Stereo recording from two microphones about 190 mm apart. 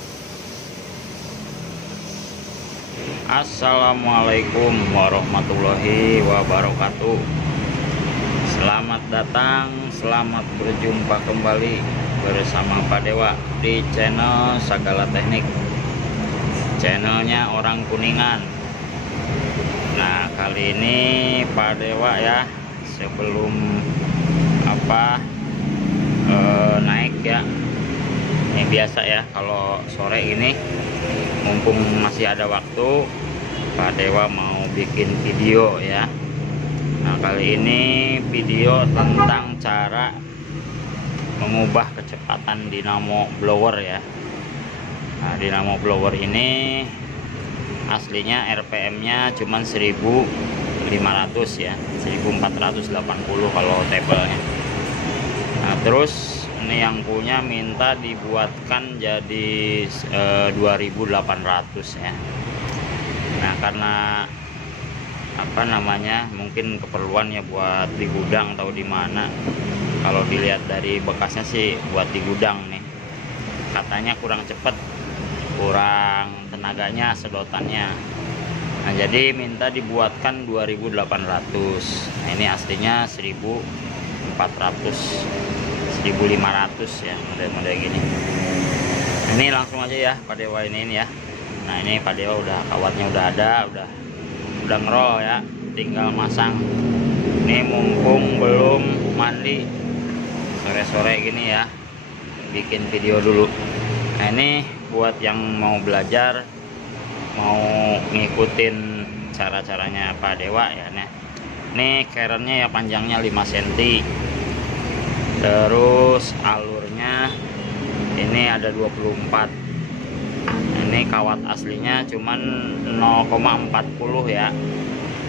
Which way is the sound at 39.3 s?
50° left (ahead or behind).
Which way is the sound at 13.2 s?
60° left (ahead or behind).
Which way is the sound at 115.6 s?
55° left (ahead or behind).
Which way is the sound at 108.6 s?
50° left (ahead or behind).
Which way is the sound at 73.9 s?
50° left (ahead or behind).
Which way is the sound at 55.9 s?
50° left (ahead or behind).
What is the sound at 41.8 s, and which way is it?
Speech, 45° left (ahead or behind).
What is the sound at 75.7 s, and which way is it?
Speech, 50° left (ahead or behind).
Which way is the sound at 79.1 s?
50° left (ahead or behind).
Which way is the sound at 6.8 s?
55° left (ahead or behind).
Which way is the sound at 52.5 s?
50° left (ahead or behind).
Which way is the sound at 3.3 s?
55° left (ahead or behind).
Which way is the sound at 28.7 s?
45° left (ahead or behind).